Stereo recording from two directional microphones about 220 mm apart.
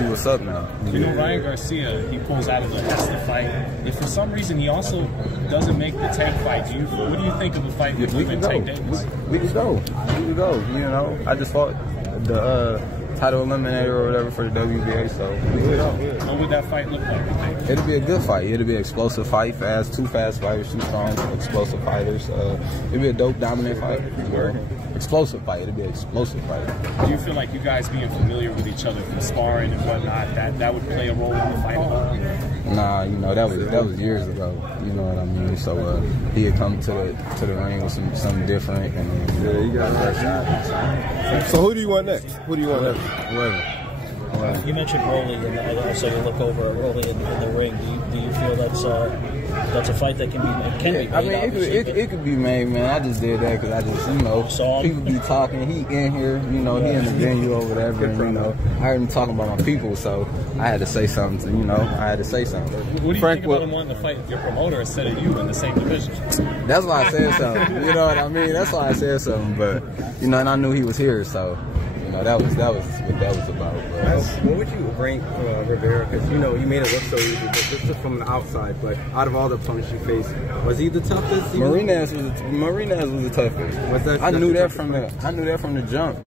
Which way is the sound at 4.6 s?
60° left (ahead or behind).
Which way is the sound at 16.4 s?
60° left (ahead or behind).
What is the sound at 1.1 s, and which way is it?
Speech, 60° left (ahead or behind).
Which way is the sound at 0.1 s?
10° left (ahead or behind).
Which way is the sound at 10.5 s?
15° left (ahead or behind).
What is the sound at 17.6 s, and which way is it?
Speech, 15° left (ahead or behind).